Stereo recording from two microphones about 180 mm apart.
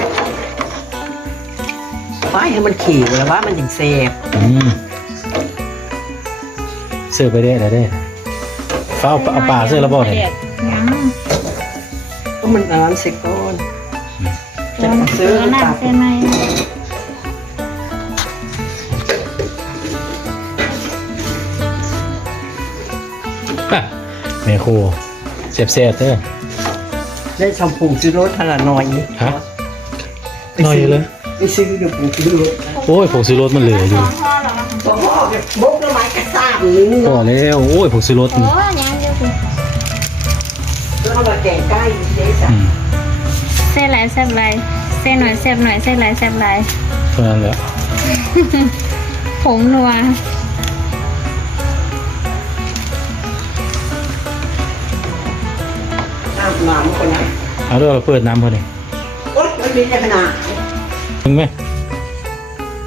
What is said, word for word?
ว่าให้มันขี่เลยว่ามันถึงเซฟเสิร์ฟไปได้ได้ได้เขาเอาเอาปลาเสิร์ฟแล้วบ่เนี่ยก็มันน้ำเสกก้อนจะซื้อน้ำเส้นไหมแม่ครูเสียบเสียบเด้อได้ชมพูซื้อรถขนาดน้อยนี้ฮะน้อยเลยไปซื้อเดี๋ยวผงซื้อรถโอ้ยผงซื้อรถมันเหลืออยู่พ่อพ่อแบบบกแล้วไม้กระซ่านึงพ่อแล้วโอ้ยผงซื้อรถโอ้ยยังเดียวสิแล้วเอามาแกงใกล้เจ๊จ้ะเส้นไรแซ่บไรเส้นหน่อยแซ่บหน่อยเส้นไรแซ่บไรเท่านั้นแหละผงนัวอาบน้ำคนนั้นเอาด้วยเราเปิดน้ำพอดีโอ๊ยมันมีขนาดถึงไหม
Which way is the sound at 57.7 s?
10° left (ahead or behind).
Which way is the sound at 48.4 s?
55° left (ahead or behind).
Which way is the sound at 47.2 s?
5° left (ahead or behind).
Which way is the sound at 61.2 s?
5° right (ahead or behind).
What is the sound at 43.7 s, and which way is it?
A woman's voice, 65° left (ahead or behind).